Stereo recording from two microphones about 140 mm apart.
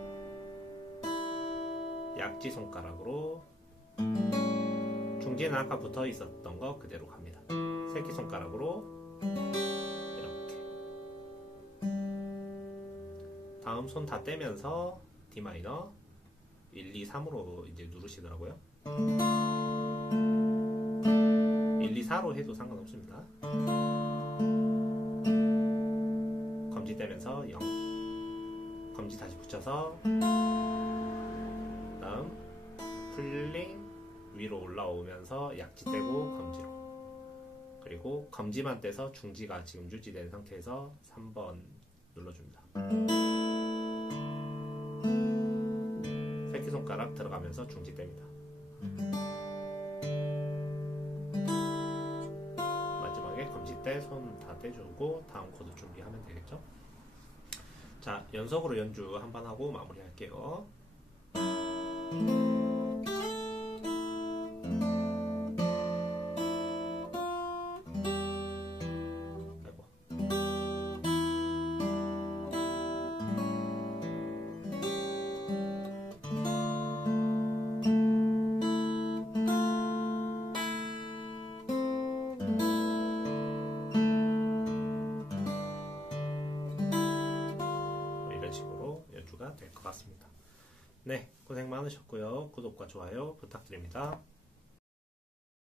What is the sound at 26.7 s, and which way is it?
Music, centre (ahead or behind).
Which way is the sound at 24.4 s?
25° left (ahead or behind).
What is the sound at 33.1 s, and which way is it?
Speech, 5° left (ahead or behind).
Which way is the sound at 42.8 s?
20° left (ahead or behind).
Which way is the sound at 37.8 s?
5° left (ahead or behind).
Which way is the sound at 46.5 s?
5° left (ahead or behind).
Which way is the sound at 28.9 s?
5° left (ahead or behind).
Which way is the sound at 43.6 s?
35° left (ahead or behind).